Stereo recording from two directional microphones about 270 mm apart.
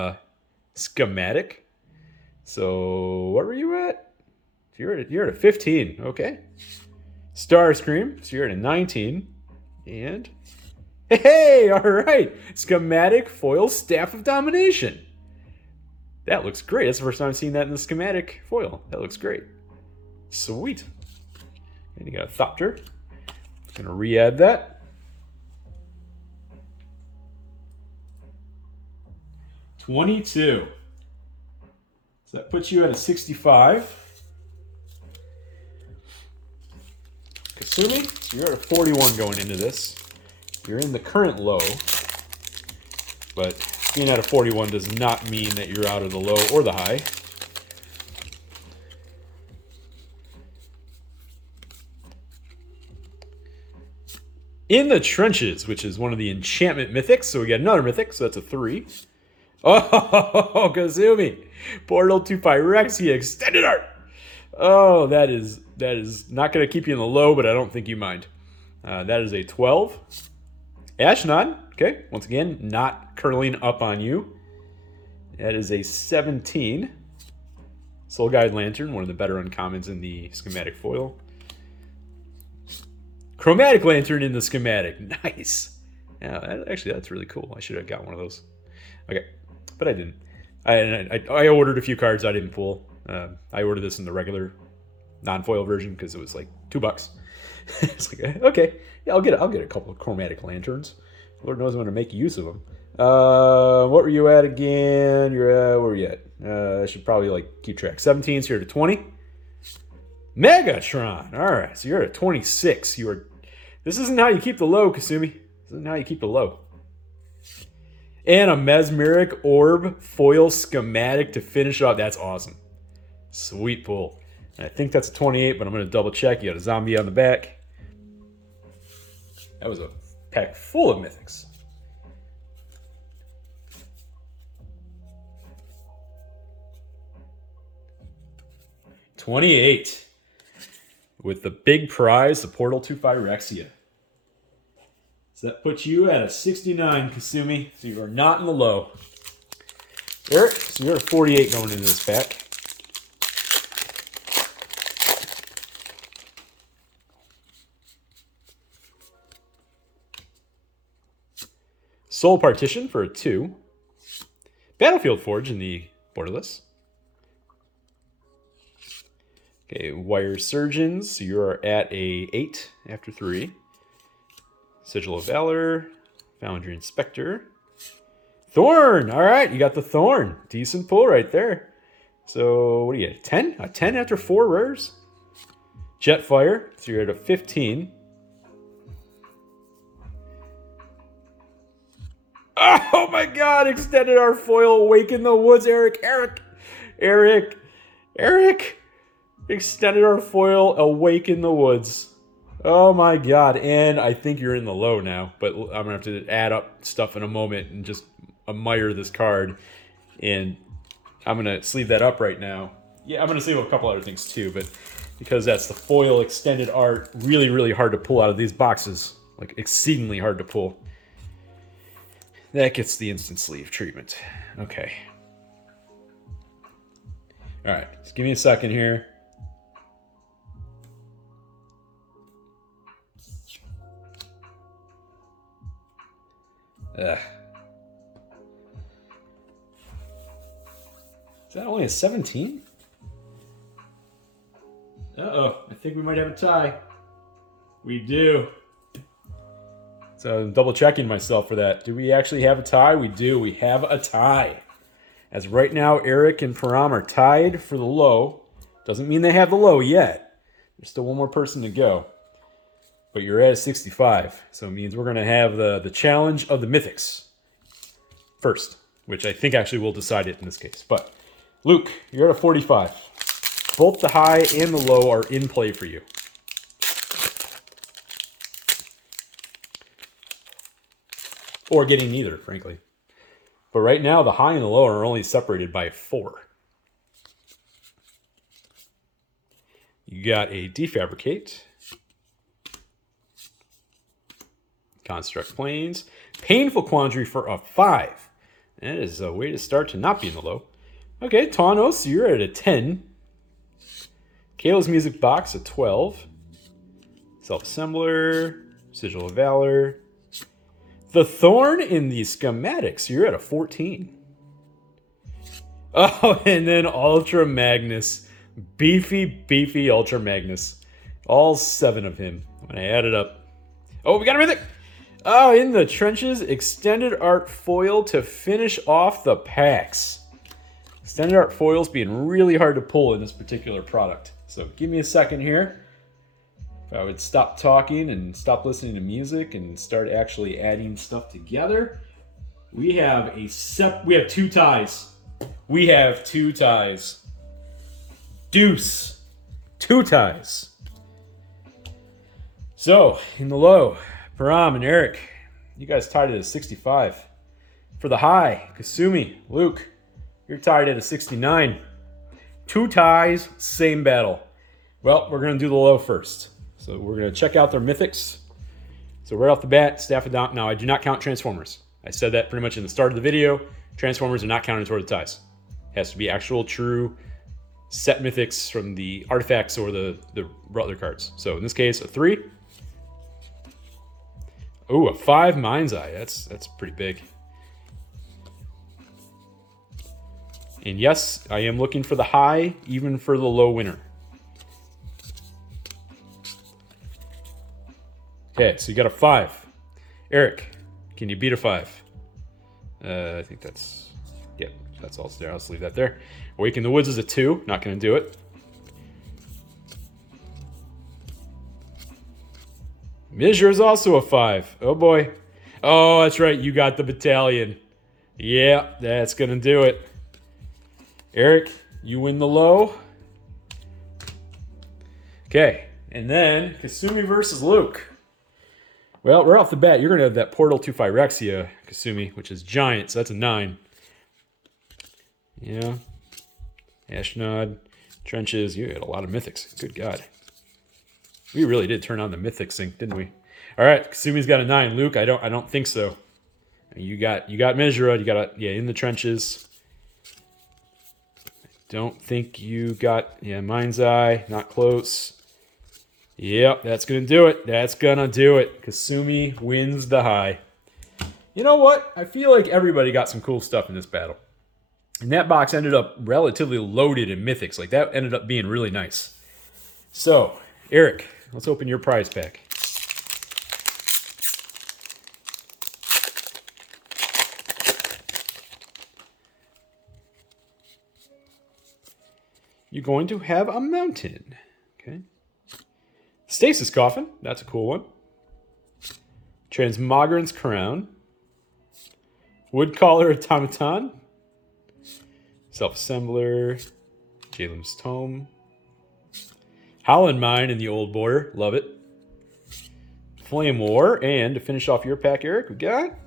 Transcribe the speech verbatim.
uh, schematic. So what were you at? You're at you're at a fifteen. Okay. Starscream. So you're at a nineteen. And hey, all right. Schematic foil Staff of Domination. That looks great. That's the first time I've seen that in the schematic foil. That looks great. Sweet. And you got a Thopter. Just gonna re-add that. twenty-two. So that puts you at a sixty-five. Kasumi, you're at a forty-one going into this. You're in the current low, but being at a forty-one does not mean that you're out of the low or the high. In the Trenches, which is one of the enchantment mythics. So we got another mythic, so that's a three. Oh, Kasumi. Portal to Phyrexia Extended Art. Oh, that is that is not going to keep you in the low, but I don't think you mind. Uh, that is a twelve. Ashnod, okay. Once again, not curling up on you. That is a seventeen. Soul Guide Lantern, one of the better uncommons in the schematic foil. Chromatic Lantern in the schematic. Nice. Yeah, that, actually, that's really cool. I should have got one of those. Okay, but I didn't. I, I, I ordered a few cards I didn't pull. Uh, I ordered this in the regular non-foil version because it was like two bucks. It's like, okay, yeah, I'll get I'll get a couple of Chromatic Lanterns. Lord knows I'm going to make use of them. Uh, what were you at again? You're at, where were you at? Uh, I should probably like keep track. seventeen, so you're at twenty. Megatron. All right, so you're at twenty-six. You are. This isn't how you keep the low, Kasumi. This isn't how you keep the low. And a Mesmeric Orb foil schematic to finish off. That's awesome. Sweet pull. I think that's a twenty-eight, but I'm going to double check. You got a zombie on the back. That was a pack full of mythics. twenty-eight. With the big prize, the Portal to Phyrexia. So that puts you at a sixty-nine, Kasumi. So you are not in the low. Eric, so you're at forty-eight going into this pack. Soul Partition for a two. Battlefield Forge in the borderless. Okay, Wire Surgeons, so you're at a eight after three. Sigil of Valor, Foundry Inspector. Thorn, all right, you got the Thorn. Decent pull right there. So, what do you get, ten? A ten after four rares? Jetfire, so you're at a fifteen. Oh my god, Extended Art foil, Awaken the Woods, Eric, Eric, Eric, Eric. Extended Art foil, Awaken the Woods. Oh my god, and I think you're in the low now, but I'm going to have to add up stuff in a moment and just admire this card. And I'm going to sleeve that up right now. Yeah, I'm going to sleeve up a couple other things too, but because that's the foil Extended Art, really, really hard to pull out of these boxes. Like, exceedingly hard to pull. That gets the instant sleeve treatment. Okay. All right, just give me a second here. Ugh. Is that only a seventeen? Uh-oh, I think we might have a tie. We do. So I'm double checking myself for that. Do we actually have a tie? We do. We have a tie. As right now, Eric and Param are tied for the low. Doesn't mean they have the low yet. There's still one more person to go. but you're at a sixty-five. So it means we're going to have the, the challenge of the mythics first, which I think actually will decide it in this case. But Luke, you're at a forty-five. Both the high and the low are in play for you. Or getting neither, frankly. But right now, the high and the low are only separated by four. You got a Defabricate, Construct Planes, Painful Quandary for a five. That is a way to start to not be in the low. Okay, Tawnos, you're at a ten. Kale's Music Box, a twelve. Self-Assembler, Sigil of Valor. The Thorn in the Schematics, you're at a fourteen. Oh, and then Ultra Magnus. Beefy, beefy Ultra Magnus. All seven of him. When I add it up. Oh, we got a mythic! Oh, in the Trenches, Extended Art Foil to finish off the packs. Extended Art Foils being really hard to pull in this particular product. So give me a second here. If I would stop talking and stop listening to music and start actually adding stuff together. We have a sep we have two ties. We have two ties. Deuce. Two ties. So, in the low, Param and Eric, you guys tied at a sixty-five. For the high, Kasumi, Luke, you're tied at a sixty-nine. Two ties, same battle. Well, we're going to do the low first. So we're going to check out their mythics. So right off the bat, Staff of Dawn. Now, I do not count Transformers. I said that pretty much in the start of the video. Transformers are not counted toward the ties. It has to be actual, true set mythics from the artifacts or the, the other cards. So in this case, a three. Ooh, a five Mind's Eye. That's, that's pretty big. And yes, I am looking for the high, even for the low winner. Okay, so you got a five. Eric, can you beat a five? Uh, I think that's, yep, that's all there. I'll just leave that there. Awaken the Woods is a two. Not going to do it. Mizra is also a five. Oh, boy. Oh, that's right. You got the Battalion. Yeah, that's going to do it. Eric, you win the low. Okay, and then Kasumi versus Luke. Well, right off the bat, you're going to have that Portal to Phyrexia, Kasumi, which is giant, so that's a nine. Yeah. Ashnod, Trenches, you had a lot of mythics. Good God. We really did turn on the mythic sync, didn't we? All right, Kasumi's got a nine. Luke, I don't I don't think so. You got you got Mizra, you got a, yeah, in the Trenches. Don't think you got, yeah, Mind's Eye, not close. Yep, that's going to do it. That's going to do it. Kasumi wins the high. You know what? I feel like everybody got some cool stuff in this battle. And that box ended up relatively loaded in mythics. Like, that ended up being really nice. So, Eric, let's open your prize pack. You're going to have a mountain. Okay. Stasis Coffin. That's a cool one. Transmogran's Crown. Woodcaller Automaton. Self-Assembler. Jalem's Tome. Howland Mine in the Old Border. Love it. Flame War. And to finish off your pack, Eric, we got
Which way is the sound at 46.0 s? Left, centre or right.
Centre.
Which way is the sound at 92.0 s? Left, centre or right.
Centre.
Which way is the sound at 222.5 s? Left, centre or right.
Centre.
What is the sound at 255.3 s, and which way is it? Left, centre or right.
Speech, centre.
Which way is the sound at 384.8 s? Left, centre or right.
Centre.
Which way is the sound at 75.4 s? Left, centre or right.
Centre.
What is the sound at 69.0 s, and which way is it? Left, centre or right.
Speech, centre.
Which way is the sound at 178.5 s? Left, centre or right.
Centre.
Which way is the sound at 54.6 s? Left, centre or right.
Centre.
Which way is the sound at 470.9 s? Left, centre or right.
Centre.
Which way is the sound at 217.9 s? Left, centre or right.
Centre.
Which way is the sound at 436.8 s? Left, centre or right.
Centre.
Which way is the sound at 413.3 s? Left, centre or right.
Centre.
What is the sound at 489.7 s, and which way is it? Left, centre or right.
Speech, centre.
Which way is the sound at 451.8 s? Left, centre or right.
Centre.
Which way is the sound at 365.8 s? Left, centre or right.
Centre.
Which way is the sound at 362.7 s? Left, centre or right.
Centre.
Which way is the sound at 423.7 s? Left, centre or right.
Centre.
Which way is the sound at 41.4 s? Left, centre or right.
Centre.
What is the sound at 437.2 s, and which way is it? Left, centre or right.
Speech, centre.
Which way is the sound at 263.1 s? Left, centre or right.
Centre.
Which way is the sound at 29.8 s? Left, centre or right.
Left.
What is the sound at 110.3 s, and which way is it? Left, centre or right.
Speech, centre.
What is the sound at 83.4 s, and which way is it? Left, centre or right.
Speech, centre.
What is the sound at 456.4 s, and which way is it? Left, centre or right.
Speech, centre.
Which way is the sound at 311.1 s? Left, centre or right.
Centre.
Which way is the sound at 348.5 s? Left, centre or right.
Left.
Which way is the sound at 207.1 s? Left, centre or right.
Centre.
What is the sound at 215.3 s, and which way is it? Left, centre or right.
Speech, centre.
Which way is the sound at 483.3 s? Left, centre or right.
Centre.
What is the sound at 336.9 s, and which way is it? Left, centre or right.
Speech, left.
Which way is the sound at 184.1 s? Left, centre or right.
Centre.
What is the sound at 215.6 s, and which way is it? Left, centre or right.
Speech, centre.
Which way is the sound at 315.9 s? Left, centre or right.
Centre.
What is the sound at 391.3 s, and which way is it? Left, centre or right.
Speech, centre.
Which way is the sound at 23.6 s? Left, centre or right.
Centre.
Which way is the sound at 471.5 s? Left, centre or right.
Centre.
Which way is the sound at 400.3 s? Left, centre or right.
Centre.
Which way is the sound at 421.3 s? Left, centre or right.
Centre.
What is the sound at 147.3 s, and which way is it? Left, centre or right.
Speech, left.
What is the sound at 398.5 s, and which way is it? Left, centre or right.
Speech, centre.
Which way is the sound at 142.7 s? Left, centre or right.
Centre.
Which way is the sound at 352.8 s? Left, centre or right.
Left.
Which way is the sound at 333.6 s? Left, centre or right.
Left.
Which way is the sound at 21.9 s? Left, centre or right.
Centre.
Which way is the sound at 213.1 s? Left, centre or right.
Right.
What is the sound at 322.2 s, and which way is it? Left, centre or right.
Speech, centre.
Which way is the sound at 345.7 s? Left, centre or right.
Left.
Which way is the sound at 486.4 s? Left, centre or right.
Centre.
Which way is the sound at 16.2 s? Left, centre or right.
Centre.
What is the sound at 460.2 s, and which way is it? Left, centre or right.
Speech, centre.